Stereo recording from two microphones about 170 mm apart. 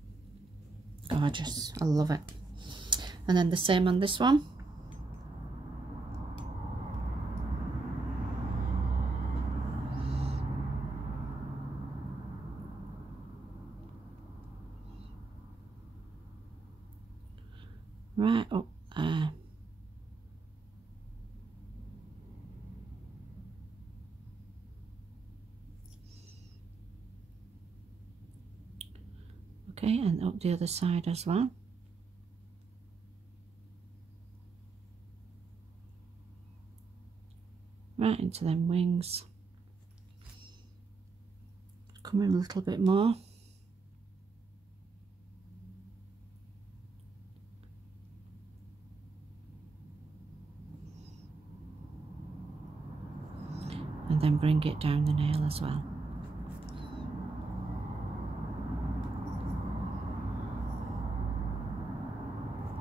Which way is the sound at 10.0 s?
35° right (ahead or behind).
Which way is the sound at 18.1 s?
30° right (ahead or behind).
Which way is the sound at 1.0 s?
30° right (ahead or behind).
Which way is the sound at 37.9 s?
35° right (ahead or behind).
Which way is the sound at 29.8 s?
40° right (ahead or behind).